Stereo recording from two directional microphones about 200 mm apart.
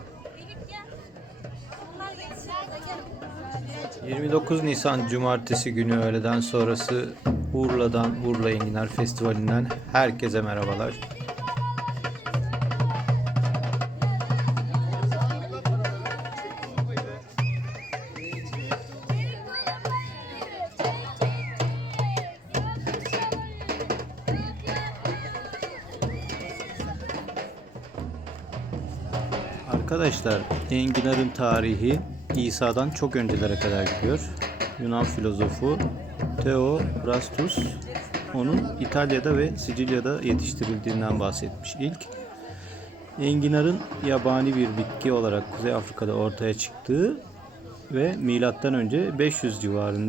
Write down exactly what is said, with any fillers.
yirmi dokuz Nisan Cumartesi günü öğleden sonrası Urla'dan, Urla Enginar Festivali'nden herkese merhabalar. Arkadaşlar, enginarın tarihi İsa'dan çok öncelere kadar gidiyor. Yunan filozofu Theophrastus onun İtalya'da ve Sicilya'da yetiştirildiğinden bahsetmiş ilk. Enginarın yabani bir bitki olarak Kuzey Afrika'da ortaya çıktığı ve milattan önce beş yüz civarında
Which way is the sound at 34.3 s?
50° right (ahead or behind).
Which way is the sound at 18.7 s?
10° right (ahead or behind).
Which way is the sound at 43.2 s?
10° right (ahead or behind).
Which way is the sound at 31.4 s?
5° right (ahead or behind).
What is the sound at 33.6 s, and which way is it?
Speech, 50° right (ahead or behind).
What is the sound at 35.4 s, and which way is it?
Speech, 50° right (ahead or behind).